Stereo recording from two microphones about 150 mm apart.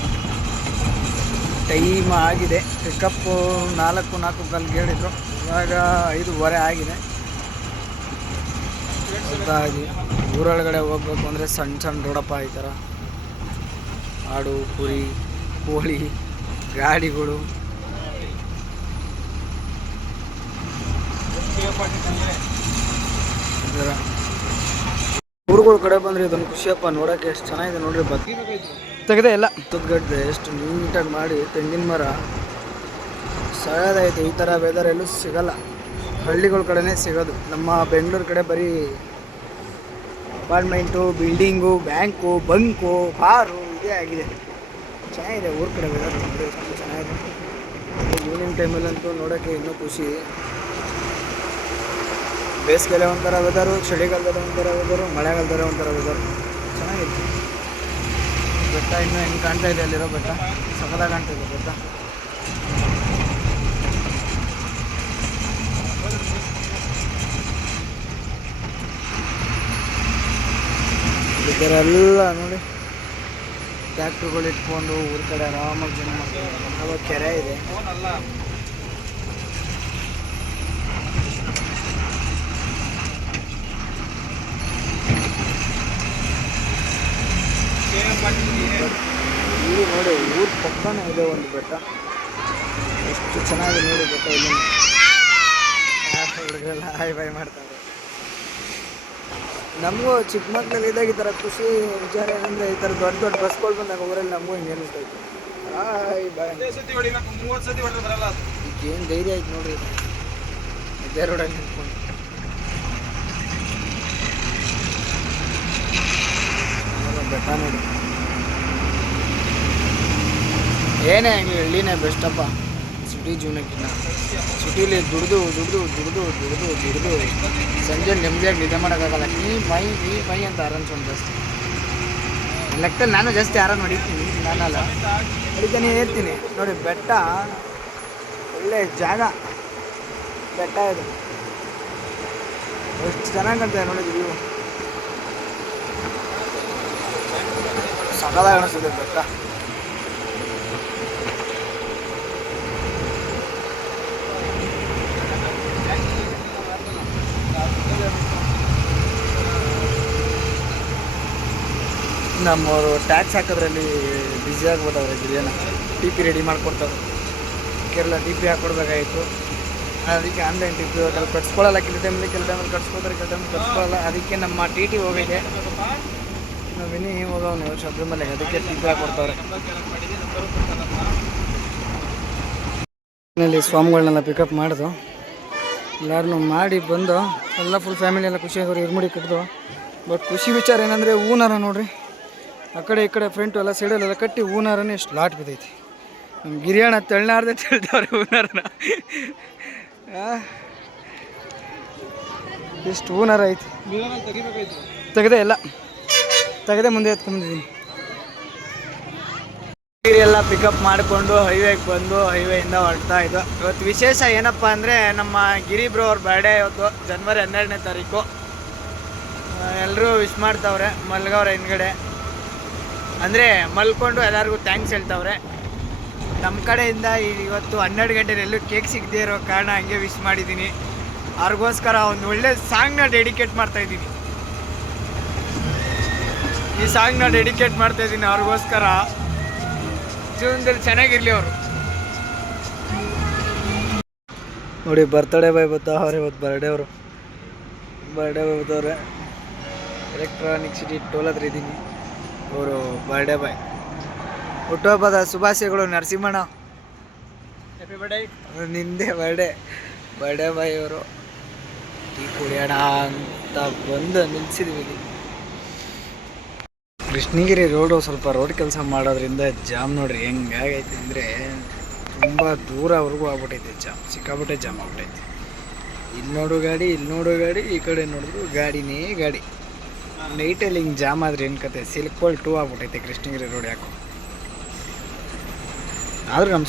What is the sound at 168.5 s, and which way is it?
Speech, 15° right (ahead or behind).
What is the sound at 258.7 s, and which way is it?
Speech, 15° left (ahead or behind).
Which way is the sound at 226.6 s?
5° right (ahead or behind).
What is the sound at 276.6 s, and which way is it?
Speech, 10° left (ahead or behind).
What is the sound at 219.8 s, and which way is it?
Speech, 15° right (ahead or behind).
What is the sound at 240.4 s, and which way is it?
Speech, 5° right (ahead or behind).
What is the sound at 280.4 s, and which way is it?
Speech, 5° left (ahead or behind).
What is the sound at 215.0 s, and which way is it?
Speech, 5° right (ahead or behind).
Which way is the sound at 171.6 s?
10° right (ahead or behind).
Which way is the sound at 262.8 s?
5° left (ahead or behind).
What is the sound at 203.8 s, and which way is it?
Speech, 45° left (ahead or behind).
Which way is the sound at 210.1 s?
10° right (ahead or behind).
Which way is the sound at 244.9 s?
10° left (ahead or behind).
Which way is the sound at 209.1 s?
40° left (ahead or behind).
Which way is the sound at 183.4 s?
5° right (ahead or behind).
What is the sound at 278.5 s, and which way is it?
Speech, 10° right (ahead or behind).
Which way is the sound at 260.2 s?
5° right (ahead or behind).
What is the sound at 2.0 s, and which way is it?
Speech, centre (ahead or behind).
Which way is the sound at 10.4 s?
5° right (ahead or behind).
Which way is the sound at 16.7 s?
Centre (ahead or behind).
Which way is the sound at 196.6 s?
5° left (ahead or behind).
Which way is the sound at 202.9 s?
5° left (ahead or behind).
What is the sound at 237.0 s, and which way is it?
Speech, centre (ahead or behind).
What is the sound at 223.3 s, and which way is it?
Speech, centre (ahead or behind).